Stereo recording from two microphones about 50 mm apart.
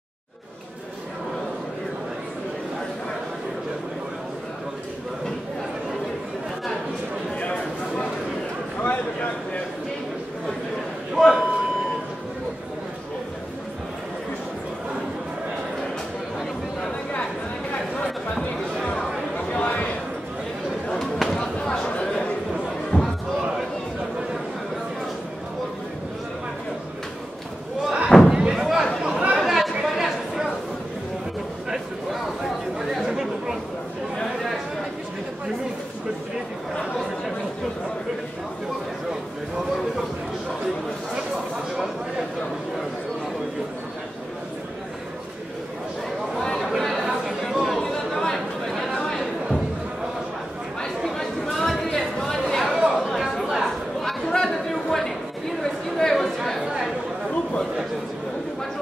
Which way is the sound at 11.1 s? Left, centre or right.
Centre.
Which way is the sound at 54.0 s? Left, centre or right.
Centre.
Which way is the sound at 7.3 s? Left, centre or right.
Left.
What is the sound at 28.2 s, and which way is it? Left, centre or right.
Slam, centre.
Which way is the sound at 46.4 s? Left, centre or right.
Centre.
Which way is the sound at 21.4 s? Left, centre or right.
Left.